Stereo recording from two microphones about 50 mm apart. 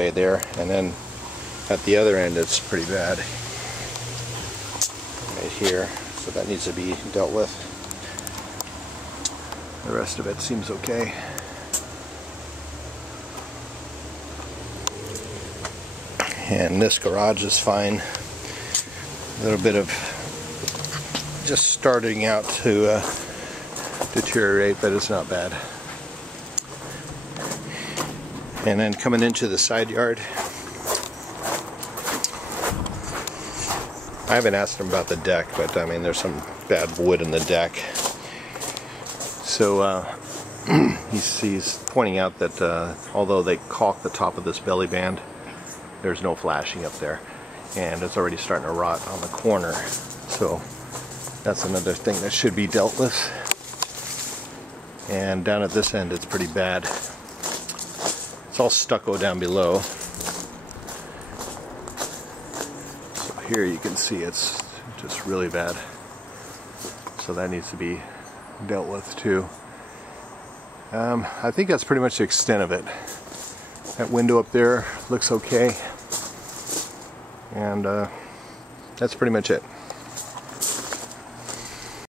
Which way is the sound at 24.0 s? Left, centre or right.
Right.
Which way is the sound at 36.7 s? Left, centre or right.
Right.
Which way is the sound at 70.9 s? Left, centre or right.
Right.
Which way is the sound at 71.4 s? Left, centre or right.
Right.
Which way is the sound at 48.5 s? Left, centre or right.
Centre.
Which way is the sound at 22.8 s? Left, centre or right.
Centre.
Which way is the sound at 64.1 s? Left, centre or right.
Right.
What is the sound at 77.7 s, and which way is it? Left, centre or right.
Speech, right.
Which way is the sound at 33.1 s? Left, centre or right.
Centre.